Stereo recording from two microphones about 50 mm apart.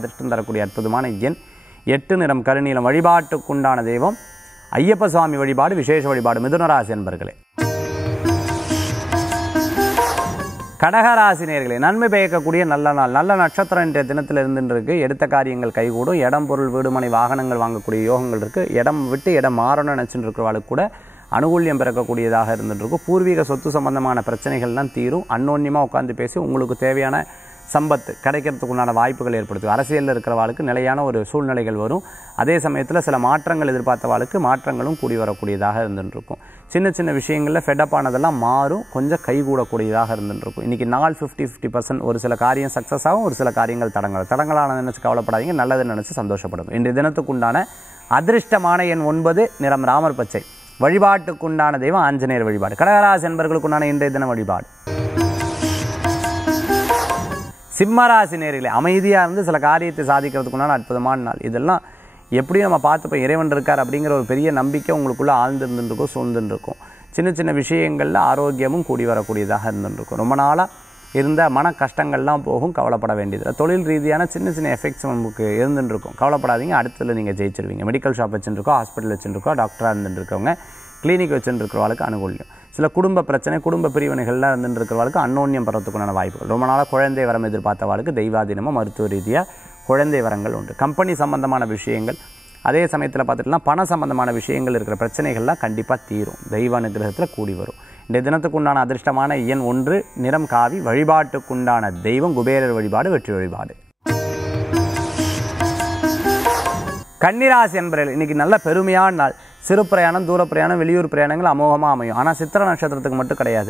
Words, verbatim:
அதிர்ஷ்டம் தரக்கூடிய அற்புதமான எண் எட்டு, நிறம் கருநீலம். வழிபாட்டுக்குண்டான தெய்வம் ஐயப்ப சுவாமி வழிபாடு விசேஷ வழிபாடு. மிதுன ராசி என்பர்களே. கடகராசி நேயர்களே, நன்மை பயக்கக்கூடிய நல்ல நாள். நல்ல நட்சத்திரம் இன்றைய தினத்தில் இருந்துருக்கு. எடுத்த காரியங்கள் கைகூடும். இடம் பொருள் வீடுமனை வாகனங்கள் வாங்கக்கூடிய யோகங்கள் இருக்குது. இடம் விட்டு இடம் மாறணும்னு நினச்சிட்டு இருக்கிறவளுக்கு கூட அனுகூல்யம் பிறக்கக்கூடியதாக இருந்துகிட்ருக்கும். பூர்வீக சொத்து சம்பந்தமான பிரச்சனைகள்லாம் தீரும். அன்னோன்யமாக உட்காந்து பேசி உங்களுக்கு தேவையான சம்பத்து கிடைக்கிறதுக்கு உண்டான வாய்ப்புகள் ஏற்படுத்தும். அரசியலில் இருக்கிறவாளுக்கு நிலையான ஒரு சூழ்நிலைகள் வரும். அதே சமயத்தில் சில மாற்றங்கள் எதிர்பார்த்தவாளுக்கு மாற்றங்களும் கூடி வரக்கூடியதாக இருந்துருக்கும். சின்ன சின்ன விஷயங்களில் ஃபெடப் ஆனதெல்லாம் மாறும். கொஞ்சம் கைகூடக்கூடியதாக இருந்துருக்கும். இன்றைக்கி நாள் ஃபிஃப்டி ஃபிஃப்டி பர்சன்ட் ஒரு சில காரியம் சக்ஸஸ் ஆகும், ஒரு சில காரியங்கள் தடங்கள் தடங்களான நினச்சி கவலைப்படாதீங்க. நல்லதுன்னு நினச்சி சந்தோஷப்படுங்க. இன்றைய தினத்துக்குண்டான அதிர்ஷ்டமான எண் ஒன்பது, நிறம் ராமர் பச்சை. வழிபாட்டுக்குண்டான தெய்வம் ஆஞ்சநேயர் வழிபாடு. கடகராசி என்பவர்களுக்குண்டான இன்றைய தின வழிபாடு. சிம்மராசி நேயர்களே, அமைதியாக இருந்து சில காரியத்தை சாதிக்கிறதுக்குண்டான அற்புதமான நாள். இதெல்லாம் எப்படி நம்ம பார்த்துப்போம், இறைவன் இருக்கார் அப்படிங்கிற ஒரு பெரிய நம்பிக்கை உங்களுக்குள்ளே ஆழ்ந்துருந்துருக்கும், சூழ்ந்துருக்கும். சின்ன சின்ன விஷயங்களில் ஆரோக்கியமும் கூடி வரக்கூடியதாக இருந்துருக்கும். ரொம்ப நாளாக இருந்த மன கஷ்டங்கள்லாம் போகும். கவலைப்பட வேண்டியதில்லை. தொழில் ரீதியான சின்ன சின்ன எஃபெக்ட்ஸ் நமக்கு இருந்துருக்கும். கவலைப்படாதீங்க. அடுத்ததில் நீங்கள் ஜெயிச்சிருவீங்க. மெடிக்கல் ஷாப் வச்சுருக்கோம், ஹாஸ்பிட்டல் வச்சுருக்கோம், டாக்டராக இருந்துருக்கவங்க, கிளினிக் வச்சுருக்கிறவளுக்கு அனுகூல்யம். சில குடும்ப பிரச்சனை குடும்ப பிரிவினைகள்லாம் இருந்துருக்கிறவளுக்கு அன்னோன்யம் பெறத்துக்குண்டான வாய்ப்புகள். ரொம்ப நாளாக குழந்தை வரம் எதிர்பார்த்தவாளுக்கு தெய்வாதீனமாக மருத்துவ ரீதியாக குழந்தை வரங்கள் உண்டு. கம்பெனி சம்பந்தமான விஷயங்கள், அதே சமயத்தில் பார்த்துட்டுலாம் பண சம்பந்தமான விஷயங்கள் இருக்கிற பிரச்சனைகள்லாம் கண்டிப்பாக தீரும். தெய்வ அனுகிரகத்தில் கூடி வரும். இந்த தினத்துக்குண்டான அதிர்ஷ்டமான எண் ஒன்று, நிறம் காவி. வழிபாட்டுக்குண்டான தெய்வம் குபேரர் வழிபாடு வெற்றி வழிபாடு. கன்னிராசி என்பவர்கள், இன்றைக்கி நல்ல பெருமையான நாள். சிறு பிரயாணம், தூர பிரயாணம், வெளியூர் பிரயாணங்கள் அமோகமாக அமையும். ஆனால் சித்திர நட்சத்திரத்துக்கு மட்டும் கிடையாது.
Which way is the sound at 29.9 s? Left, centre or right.
Right.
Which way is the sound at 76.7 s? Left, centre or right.
Right.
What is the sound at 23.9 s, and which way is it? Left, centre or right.
Speech, right.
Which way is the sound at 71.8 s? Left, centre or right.
Right.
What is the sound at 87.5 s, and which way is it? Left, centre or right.
Speech, right.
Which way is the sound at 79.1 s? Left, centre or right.
Right.